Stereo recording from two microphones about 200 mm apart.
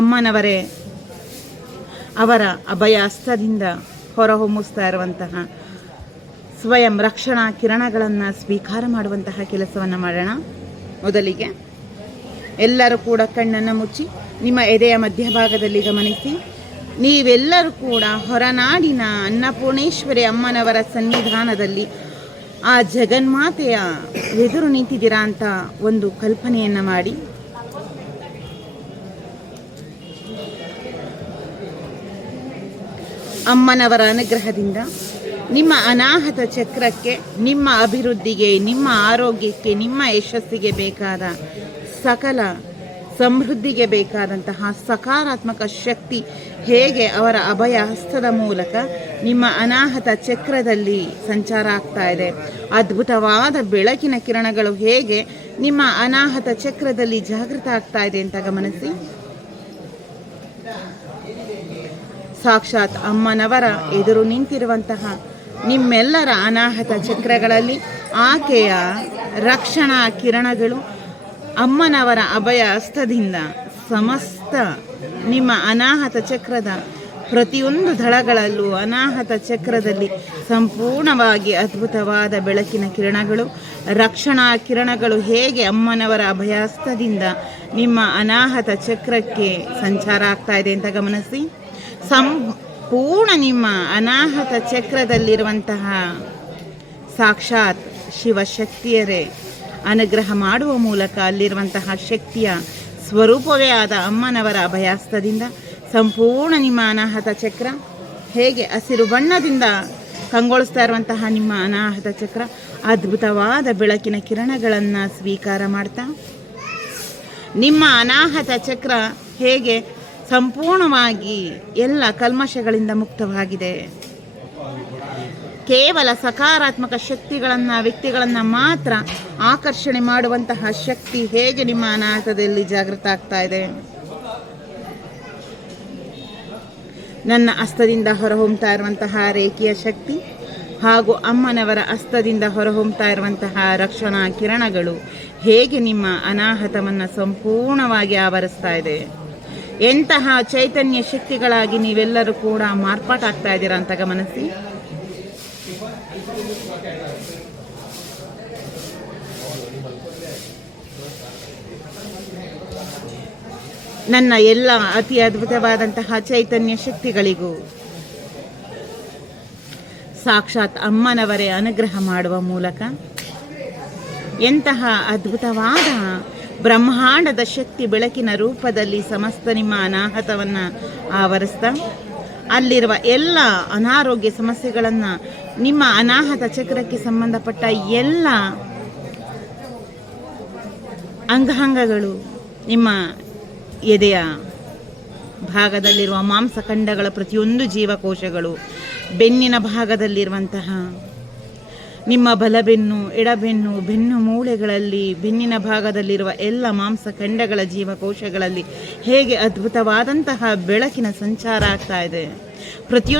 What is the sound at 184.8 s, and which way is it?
A woman's voice, 15° right (ahead or behind).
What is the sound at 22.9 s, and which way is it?
A woman's voice, 15° right (ahead or behind).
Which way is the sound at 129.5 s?
15° right (ahead or behind).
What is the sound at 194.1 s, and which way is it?
Speech, centre (ahead or behind).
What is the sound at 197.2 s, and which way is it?
Speech, centre (ahead or behind).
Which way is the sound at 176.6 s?
15° right (ahead or behind).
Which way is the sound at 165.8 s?
10° right (ahead or behind).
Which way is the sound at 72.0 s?
Centre (ahead or behind).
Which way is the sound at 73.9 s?
Centre (ahead or behind).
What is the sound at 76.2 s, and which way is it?
Speech, 15° right (ahead or behind).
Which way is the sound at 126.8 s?
10° right (ahead or behind).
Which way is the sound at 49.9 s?
15° right (ahead or behind).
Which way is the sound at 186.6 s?
10° right (ahead or behind).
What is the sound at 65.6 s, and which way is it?
A woman's voice, 15° right (ahead or behind).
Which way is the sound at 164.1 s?
15° right (ahead or behind).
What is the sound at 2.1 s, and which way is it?
A woman's voice, 10° right (ahead or behind).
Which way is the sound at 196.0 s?
15° right (ahead or behind).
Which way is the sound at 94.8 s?
10° right (ahead or behind).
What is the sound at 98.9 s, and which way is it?
A woman's voice, 10° right (ahead or behind).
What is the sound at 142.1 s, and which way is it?
Speech, 15° right (ahead or behind).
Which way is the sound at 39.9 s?
15° right (ahead or behind).